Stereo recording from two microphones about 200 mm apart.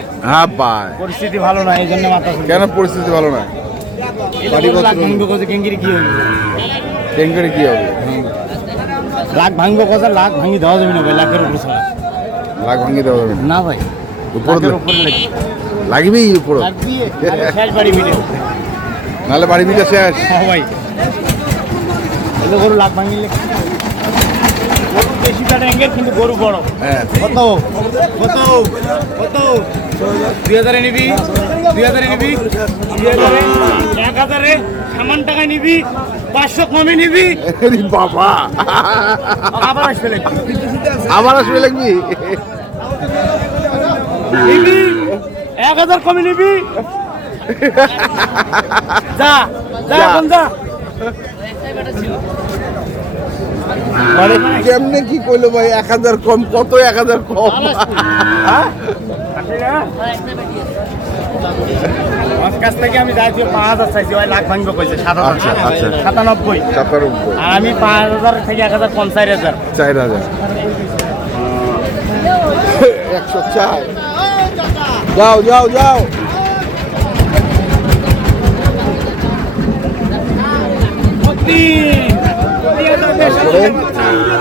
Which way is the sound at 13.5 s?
20° right (ahead or behind).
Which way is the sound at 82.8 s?
65° right (ahead or behind).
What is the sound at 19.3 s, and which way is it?
A man's voice, 10° right (ahead or behind).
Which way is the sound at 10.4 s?
30° right (ahead or behind).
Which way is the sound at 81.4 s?
30° right (ahead or behind).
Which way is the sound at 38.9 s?
20° right (ahead or behind).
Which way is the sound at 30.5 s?
60° right (ahead or behind).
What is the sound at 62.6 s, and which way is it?
Speech, 55° right (ahead or behind).